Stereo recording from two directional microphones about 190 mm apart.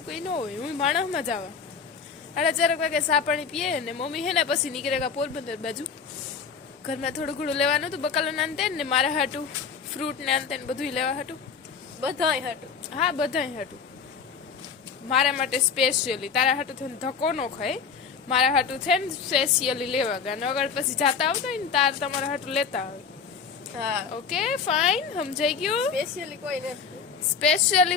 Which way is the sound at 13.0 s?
Centre (ahead or behind).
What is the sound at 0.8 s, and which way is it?
A woman's voice, centre (ahead or behind).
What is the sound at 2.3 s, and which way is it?
A woman's voice, centre (ahead or behind).